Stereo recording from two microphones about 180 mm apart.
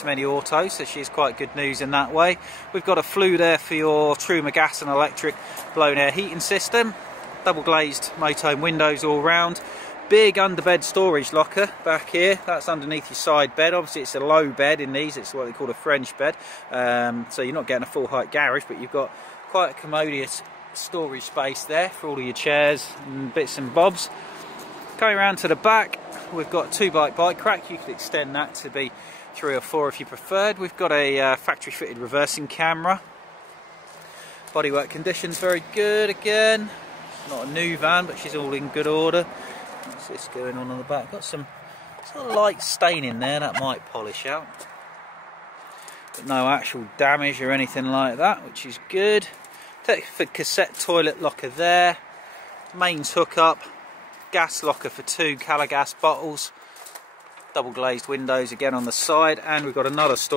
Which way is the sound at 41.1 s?
5° left (ahead or behind).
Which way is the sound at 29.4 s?
5° left (ahead or behind).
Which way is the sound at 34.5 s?
10° left (ahead or behind).